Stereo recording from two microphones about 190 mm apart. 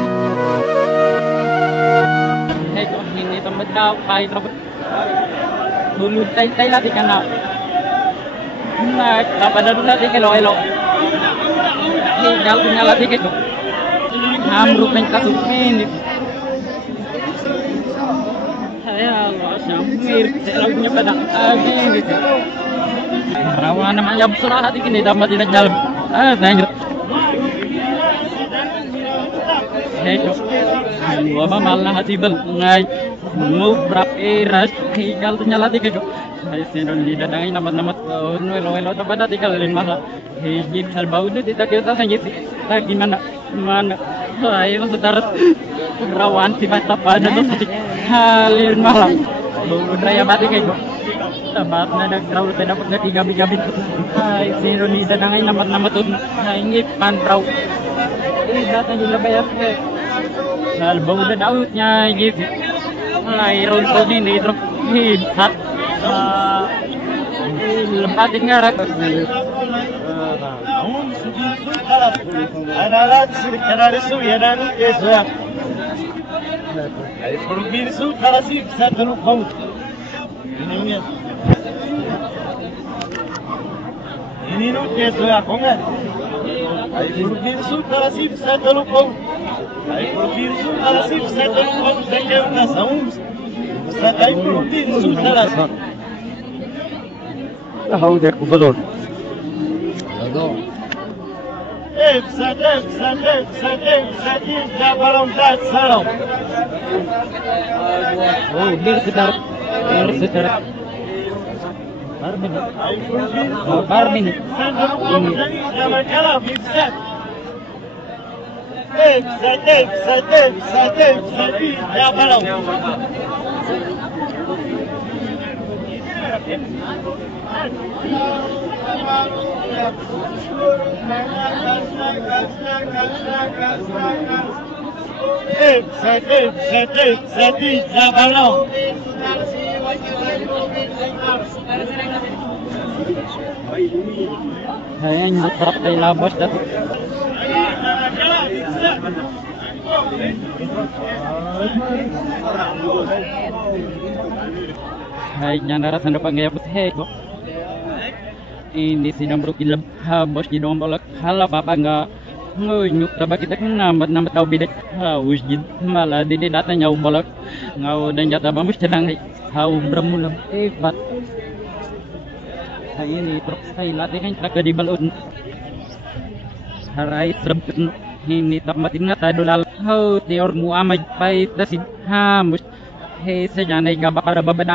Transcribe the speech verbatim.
Ito, hindi tamad ka kahit dulu tay-tay natin ka na. Kapadalo natin kilo-kilo. Hindi natin kilo. Namrupen kasupin. Saya samir lagunya pada lagi gitu. Rawan namanya besar hati kini dapat tidak jalan. Ah, thank you. Hejo. Wama malah hati bel ngai. Mu brape ras hikal nyala tiga. Saya sendiri di dadangi nama-nama nu elo-elo pada tiga lima lah. Hijib salbau itu tidak kita sanjit. Tak gimana? Mana? Ayo saudara. Rawan si mata pada tu halin malam. Budaya mati kayak tempat nada grau tidak dapat tiga gabi-gabi. Hai si Roni dadangai nama-nama tu. Ini pantrau. Ini datang juga bayar ke. Salbau dan outnya gitu. Hai Ron ini terus hitat. Lepas tinggal rakyat. Anak-anak sudah kenal isu ya dan Islam. Ay berbir isu kalau sih bisa terus kau. Ini ini nu Islam kau kan? Ay berbir isu kalau sih bisa terus kau. Ay berbir isu kalau sih bisa terus kau. Saya nak saus. Ay berbir isu kalau sih. Tahu dek betul. Betul. Eh, sadem, sadem, sadem, sadem, dah balon dah salam. Oh, bir setar, bir setar. Bar minit, oh, bar minit. Eh, sadem, sadem, sadem, sadem, dah balon. Eh, satu, satu, satu, jabalong. Ayan, natrap tayo labas na. Ay, yan narasan na pangyayabot. Hey, ko. Ini sidang berukilam habos di dombolak hala papa enggak ngunyuk tabak kita nambat nambat tahu bidek haus jin malah dede data nyau bolak ngau dan jata bamus sedang hau bermulam hebat saya ini saya latihan tak di balon harai serempet ini tamat ingat adulal hau teor muamaj pai tasin hamus hei sejana gabak ada babada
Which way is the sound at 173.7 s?
15° left (ahead or behind).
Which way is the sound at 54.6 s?
15° right (ahead or behind).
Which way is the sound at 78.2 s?
25° left (ahead or behind).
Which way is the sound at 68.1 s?
5° right (ahead or behind).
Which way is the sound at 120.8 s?
45° left (ahead or behind).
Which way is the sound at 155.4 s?
5° left (ahead or behind).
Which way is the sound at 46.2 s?
10° left (ahead or behind).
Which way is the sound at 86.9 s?
20° left (ahead or behind).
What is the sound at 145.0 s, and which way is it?
A man's voice, 20° right (ahead or behind).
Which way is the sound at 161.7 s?
Centre (ahead or behind).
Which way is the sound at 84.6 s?
5° left (ahead or behind).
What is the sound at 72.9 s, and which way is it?
A man's voice, 15° right (ahead or behind).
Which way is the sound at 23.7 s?
Centre (ahead or behind).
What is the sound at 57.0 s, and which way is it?
Speech, 10° right (ahead or behind).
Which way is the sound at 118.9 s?
35° left (ahead or behind).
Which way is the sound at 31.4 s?
Centre (ahead or behind).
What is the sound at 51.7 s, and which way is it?
Speech, 10° right (ahead or behind).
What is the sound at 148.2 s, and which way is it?
Chatter, 55° right (ahead or behind).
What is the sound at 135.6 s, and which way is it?
A man's voice, 35° left (ahead or behind).